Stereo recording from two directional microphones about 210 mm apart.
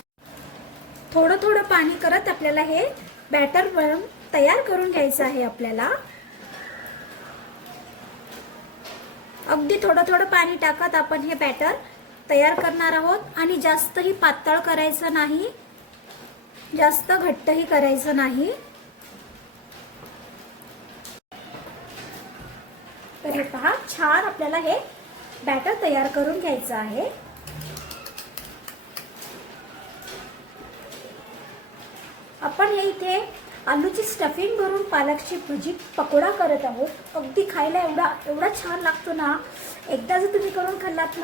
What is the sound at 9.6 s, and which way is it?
A woman's voice, 55° left (ahead or behind).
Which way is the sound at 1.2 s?
55° left (ahead or behind).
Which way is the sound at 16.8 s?
55° left (ahead or behind).